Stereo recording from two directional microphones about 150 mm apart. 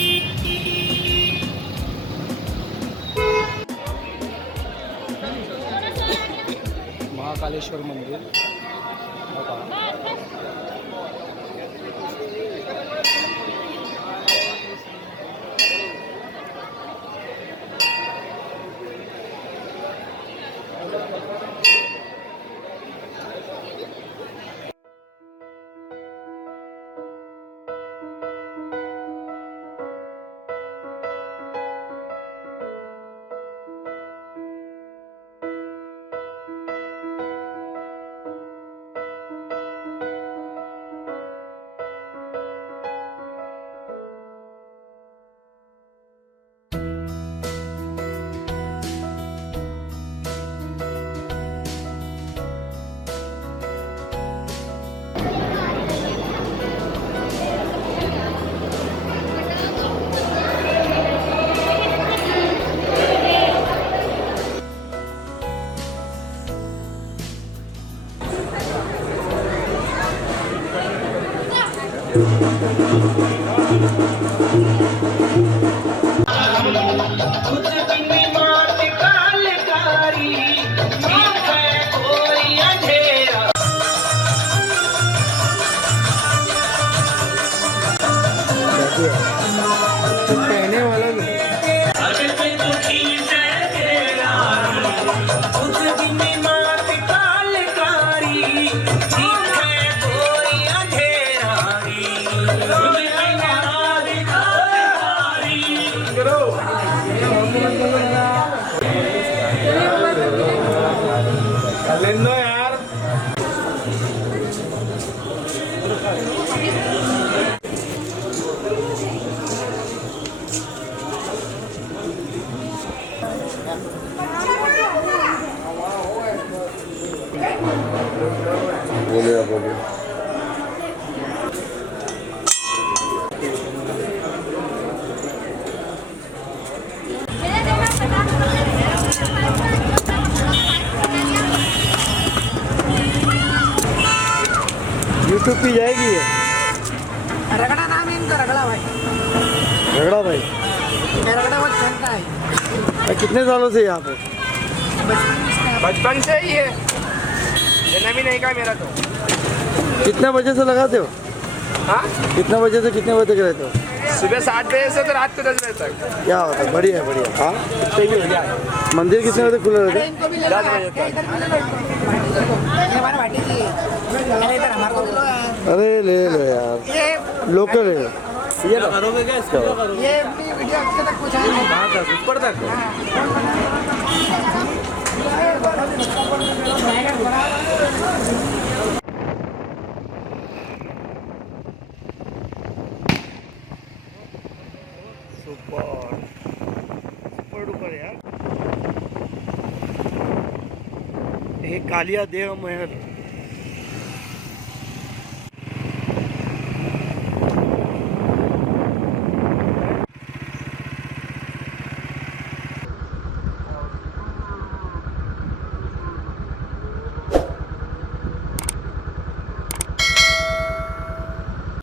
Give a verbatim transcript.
महाकालेश्वर मंदिर कहने वाला लेनो यार बोले आप बोले यूट्यूब पे जाएगी ये रगड़ा नाम है इनका रगड़ा भाई रगड़ा भाई रगड़ा बहुत चलता है। कितने सालों से यहाँ पे? बचपन से ही है, जन्म ही नहीं का मेरा तो। कितने बजे से लगाते हो? हाँ कितने बजे से कितने बजे तक रहते हो? सुबह सात बजे से तो रात को दस बजे तक। क्या होता है? बढ़िया बढ़िया। हाँ मंदिर कितने बजे खुला रहता है? दस बजे तक। अरे ले लो यार, लोकल है ये। करोगे क्या इसका? ये वीडियो अच्छे तक पहुंचाएंगे, कहां तक? ऊपर तक। सुपर सुपर डुपर यार। हे कालिया देव महल।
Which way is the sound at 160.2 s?
Centre (ahead or behind).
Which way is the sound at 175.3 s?
35° left (ahead or behind).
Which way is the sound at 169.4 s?
Centre (ahead or behind).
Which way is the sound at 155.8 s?
5° left (ahead or behind).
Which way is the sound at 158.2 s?
Centre (ahead or behind).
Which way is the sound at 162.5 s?
Centre (ahead or behind).